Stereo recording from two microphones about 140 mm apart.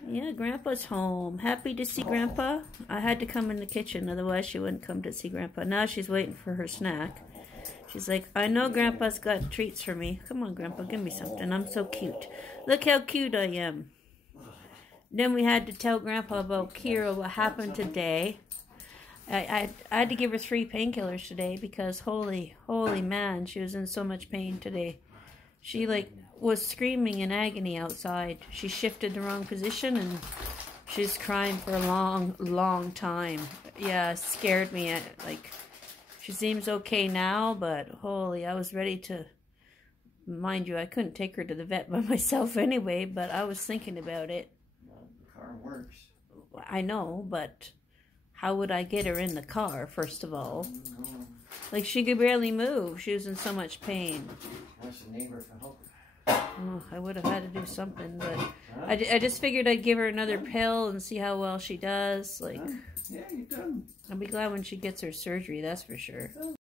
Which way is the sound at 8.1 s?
5° left (ahead or behind).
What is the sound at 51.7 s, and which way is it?
Speech, 5° left (ahead or behind).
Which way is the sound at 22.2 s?
5° left (ahead or behind).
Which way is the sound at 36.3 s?
Centre (ahead or behind).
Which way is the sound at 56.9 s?
5° left (ahead or behind).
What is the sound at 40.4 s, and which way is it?
Speech, centre (ahead or behind).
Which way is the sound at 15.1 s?
5° left (ahead or behind).